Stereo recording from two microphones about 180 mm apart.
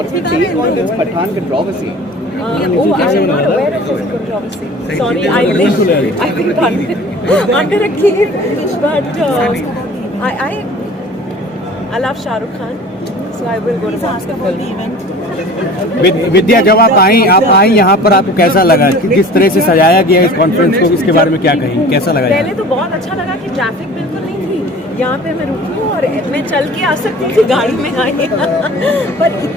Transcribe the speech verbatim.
What's the take on this Pathaan controversy? Uh, oh, I am not aware of this controversy. Sorry, I think I think under, under a cave, but uh, I, I I love Shah Rukh Khan, so I will go to watch the film. विद्या, जब आप आई आप आई यहाँ पर, आपको कैसा लगा कि किस तरह से सजाया गया इस कॉन्फ्रेंस को, इसके बारे में क्या कहें, कैसा लगा? पहले तो बहुत अच्छा लगा कि ट्रैफिक बिल्कुल नहीं थी यहाँ पे, मैं रुकी हूँ और मैं चल के आ सकती थी, गाड़ी में आई पर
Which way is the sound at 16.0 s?
65° left (ahead or behind).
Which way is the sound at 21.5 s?
60° left (ahead or behind).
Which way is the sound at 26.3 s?
10° left (ahead or behind).